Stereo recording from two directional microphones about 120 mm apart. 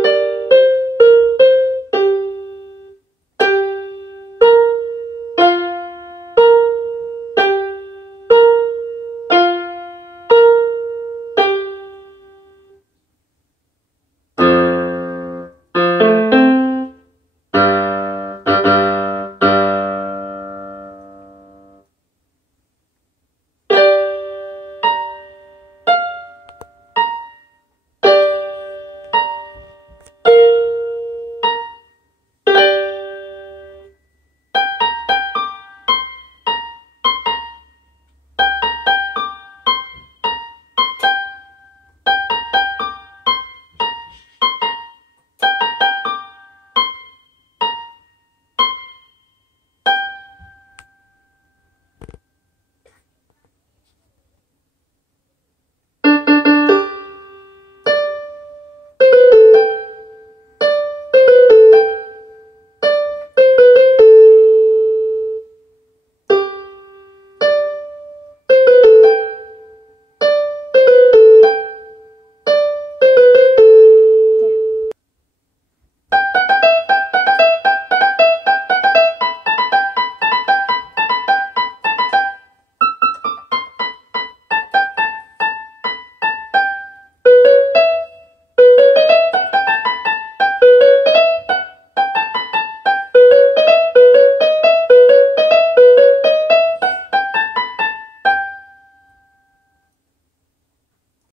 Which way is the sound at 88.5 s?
20° left (ahead or behind).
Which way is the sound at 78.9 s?
20° left (ahead or behind).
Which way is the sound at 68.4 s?
30° left (ahead or behind).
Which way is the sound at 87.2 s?
20° left (ahead or behind).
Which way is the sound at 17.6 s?
20° left (ahead or behind).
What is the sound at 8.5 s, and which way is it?
Music, 35° right (ahead or behind).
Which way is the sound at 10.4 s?
25° right (ahead or behind).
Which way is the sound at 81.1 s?
20° left (ahead or behind).